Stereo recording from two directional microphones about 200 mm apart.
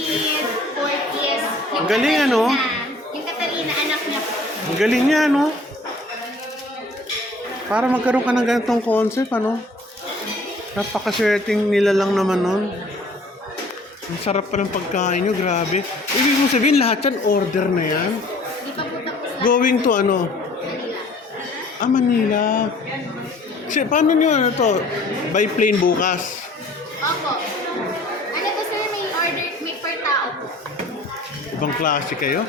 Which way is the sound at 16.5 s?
35° left (ahead or behind).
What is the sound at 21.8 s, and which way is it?
Speech, 40° left (ahead or behind).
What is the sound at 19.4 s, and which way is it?
Speech, 45° left (ahead or behind).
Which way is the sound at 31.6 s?
40° left (ahead or behind).